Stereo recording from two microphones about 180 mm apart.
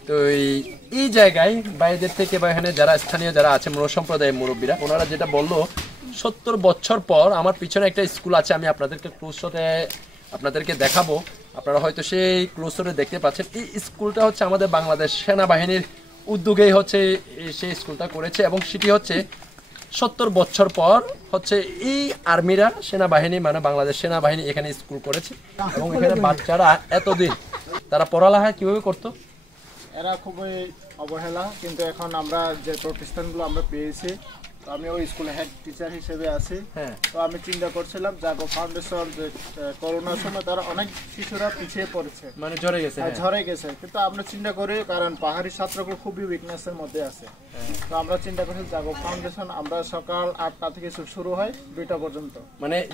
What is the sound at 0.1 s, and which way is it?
Speech, 5° left (ahead or behind).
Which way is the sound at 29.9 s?
30° right (ahead or behind).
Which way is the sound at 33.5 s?
10° right (ahead or behind).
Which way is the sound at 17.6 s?
5° left (ahead or behind).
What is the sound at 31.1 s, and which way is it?
Speech, 15° right (ahead or behind).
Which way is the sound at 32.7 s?
30° right (ahead or behind).